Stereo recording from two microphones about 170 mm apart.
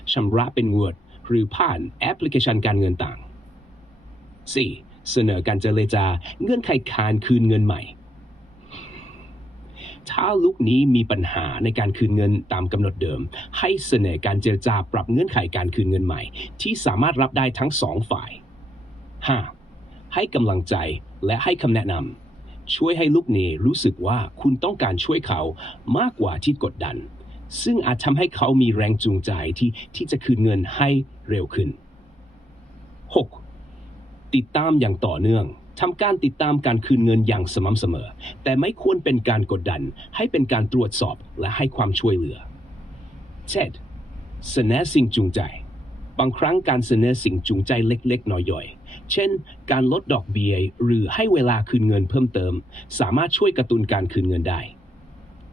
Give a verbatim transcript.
ชำระเป็น Word หรือผ่านแอปพลิเคชันการเงินต่าง สี่. เสนอการเจรจาเงื่อนไขการคืนเงินใหม่ถ้าลูกหนี้มีปัญหาในการคืนเงินตามกำหนดเดิมให้เสนอการเจรจาปรับเงื่อนไขการคืนเงินใหม่ที่สามารถรับได้ทั้งสองฝ่าย ห้า. ให้กำลังใจและให้คำแนะนำช่วยให้ลูกหนี้รู้สึกว่าคุณต้องการช่วยเขามากกว่าที่กดดันซึ่งอาจทำให้เขามีแรงจูงใจที่ที่จะคืนเงินให้เร็วขึ้น หก. ติดตามอย่างต่อเนื่องทำการติดตามการคืนเงินอย่างสม่ำเสมอแต่ไม่ควรเป็นการกดดันให้เป็นการตรวจสอบและให้ความช่วยเหลือ เจ็ด. เสนอสิ่งจูงใจบางครั้งการเสนอสิ่งจูงใจเล็กๆน้อยๆเช่นการลดดอกเบี้ยหรือให้เวลาคืนเงินเพิ่มเติมสามารถช่วยกระตุ้นการคืนเงินได้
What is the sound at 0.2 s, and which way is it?
Speech, 40° left (ahead or behind).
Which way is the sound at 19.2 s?
40° left (ahead or behind).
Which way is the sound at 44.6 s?
40° left (ahead or behind).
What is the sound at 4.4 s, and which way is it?
Speech, 35° left (ahead or behind).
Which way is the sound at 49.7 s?
50° left (ahead or behind).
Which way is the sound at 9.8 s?
40° left (ahead or behind).